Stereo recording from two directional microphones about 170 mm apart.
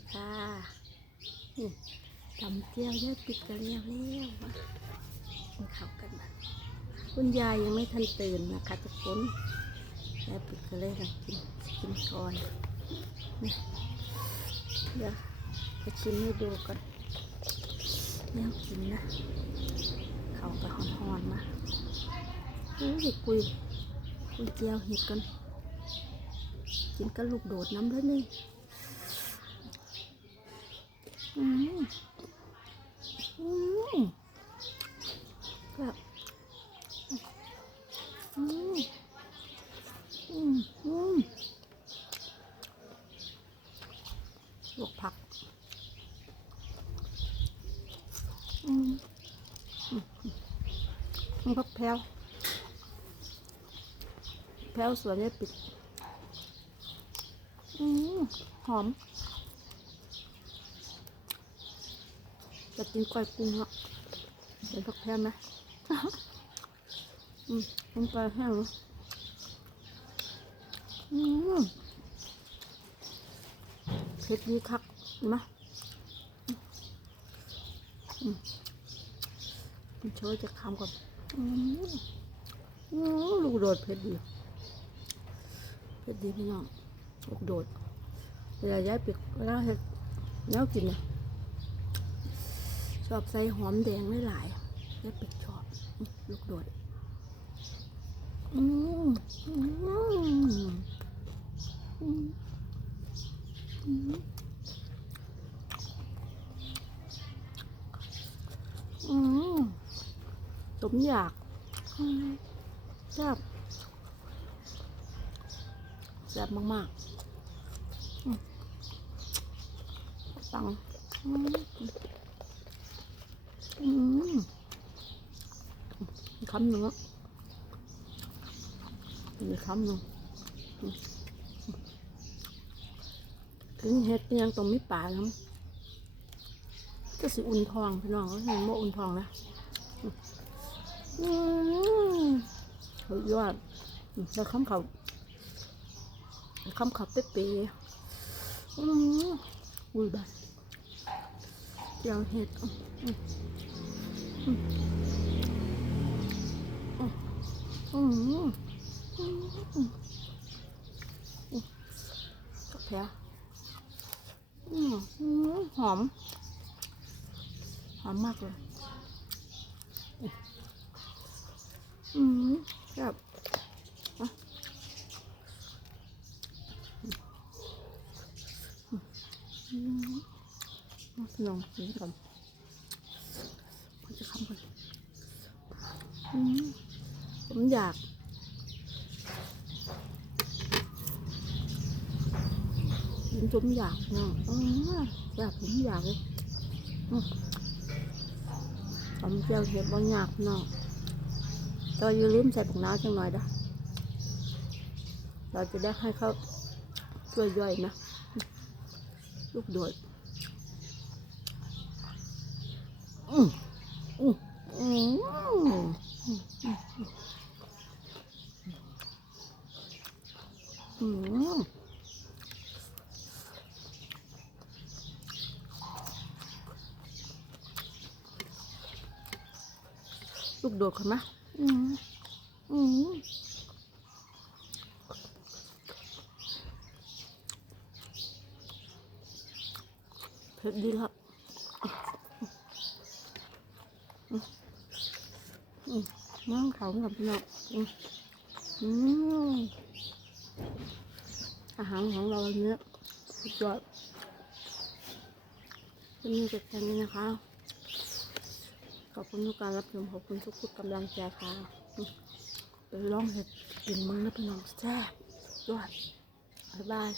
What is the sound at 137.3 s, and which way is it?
Speech, 25° right (ahead or behind).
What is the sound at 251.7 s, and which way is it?
Speech, 20° right (ahead or behind).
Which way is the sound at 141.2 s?
25° right (ahead or behind).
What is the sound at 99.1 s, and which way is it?
Speech, 25° right (ahead or behind).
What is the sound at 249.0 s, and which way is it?
Speech, 20° right (ahead or behind).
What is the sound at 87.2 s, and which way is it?
Speech, 25° right (ahead or behind).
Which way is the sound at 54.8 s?
20° right (ahead or behind).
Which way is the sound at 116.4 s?
20° right (ahead or behind).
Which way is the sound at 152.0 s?
20° right (ahead or behind).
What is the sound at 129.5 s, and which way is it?
Speech, 25° right (ahead or behind).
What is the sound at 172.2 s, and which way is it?
Speech, 20° right (ahead or behind).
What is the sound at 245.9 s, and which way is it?
Speech, 15° right (ahead or behind).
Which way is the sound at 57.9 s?
20° right (ahead or behind).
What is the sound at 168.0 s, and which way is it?
Speech, 20° right (ahead or behind).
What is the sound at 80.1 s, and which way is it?
Speech, 20° right (ahead or behind).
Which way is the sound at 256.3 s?
25° right (ahead or behind).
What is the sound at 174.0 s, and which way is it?
Dog, 25° right (ahead or behind).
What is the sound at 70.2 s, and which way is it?
Scissors, 25° right (ahead or behind).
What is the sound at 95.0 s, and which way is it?
Speech, 20° right (ahead or behind).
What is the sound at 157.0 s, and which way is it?
Mouse, 30° right (ahead or behind).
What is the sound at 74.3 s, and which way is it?
Speech, 20° right (ahead or behind).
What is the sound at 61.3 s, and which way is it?
Chirp, 20° right (ahead or behind).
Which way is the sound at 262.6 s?
25° right (ahead or behind).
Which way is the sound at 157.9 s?
25° right (ahead or behind).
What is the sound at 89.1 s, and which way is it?
Speech, 20° right (ahead or behind).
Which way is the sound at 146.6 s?
20° right (ahead or behind).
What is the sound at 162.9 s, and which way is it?
Speech, 20° right (ahead or behind).